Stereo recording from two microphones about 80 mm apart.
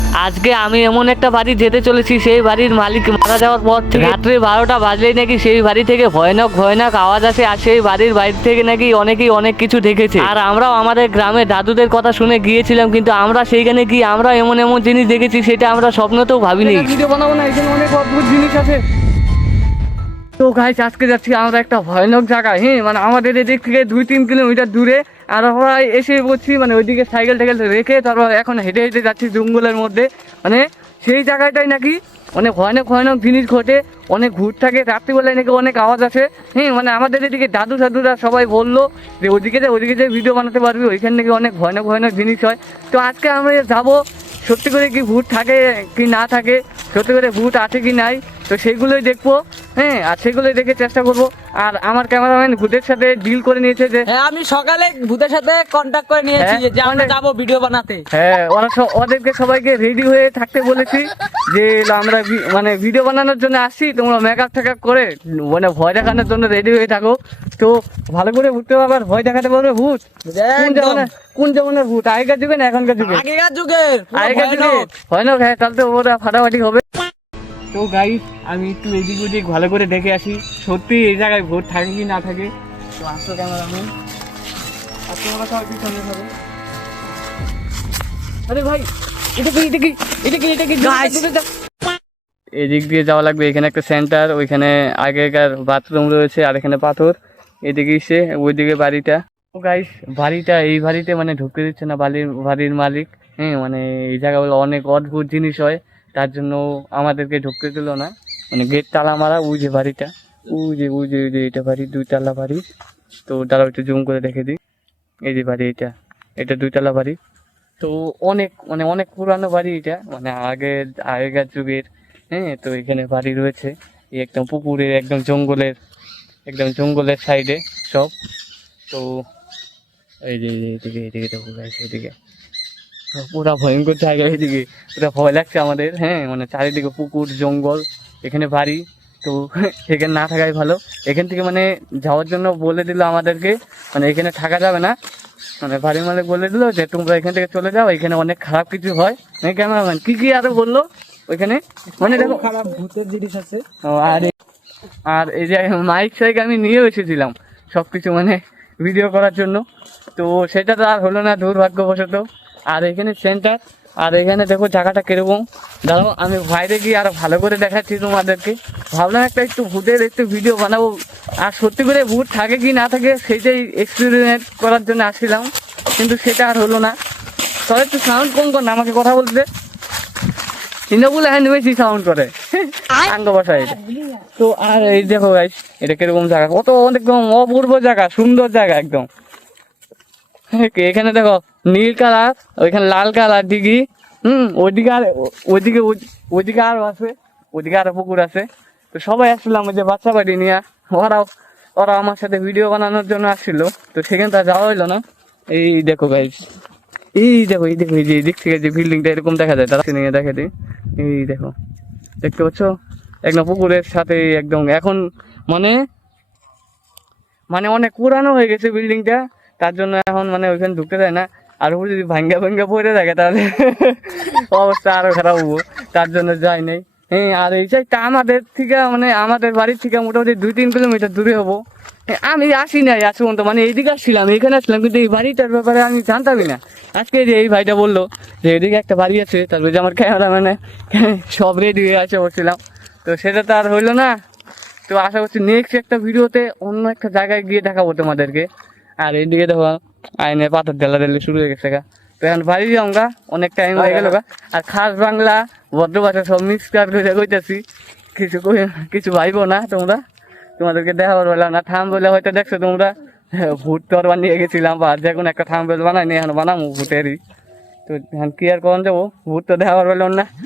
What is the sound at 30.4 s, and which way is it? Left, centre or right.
Speech, left.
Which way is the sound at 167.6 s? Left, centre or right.
Right.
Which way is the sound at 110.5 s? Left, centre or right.
Left.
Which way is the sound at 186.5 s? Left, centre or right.
Left.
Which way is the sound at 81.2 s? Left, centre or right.
Centre.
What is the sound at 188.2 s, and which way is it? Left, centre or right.
Speech, centre.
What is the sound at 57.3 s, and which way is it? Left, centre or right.
A man's voice, left.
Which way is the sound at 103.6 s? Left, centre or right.
Right.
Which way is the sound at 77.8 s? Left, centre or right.
Centre.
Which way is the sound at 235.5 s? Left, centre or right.
Right.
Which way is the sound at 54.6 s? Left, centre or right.
Left.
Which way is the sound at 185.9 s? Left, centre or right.
Centre.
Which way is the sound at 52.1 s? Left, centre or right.
Centre.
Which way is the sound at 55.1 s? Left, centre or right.
Left.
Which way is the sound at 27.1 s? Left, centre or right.
Centre.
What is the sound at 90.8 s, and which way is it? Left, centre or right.
Speech, centre.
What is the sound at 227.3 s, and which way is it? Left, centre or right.
Speech, right.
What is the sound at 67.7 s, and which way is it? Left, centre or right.
Speech, left.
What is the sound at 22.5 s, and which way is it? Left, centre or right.
Speech, centre.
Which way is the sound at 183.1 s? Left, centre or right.
Right.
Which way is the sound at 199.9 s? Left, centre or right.
Right.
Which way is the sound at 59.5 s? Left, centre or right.
Left.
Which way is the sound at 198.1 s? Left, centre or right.
Centre.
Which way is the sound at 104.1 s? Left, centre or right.
Right.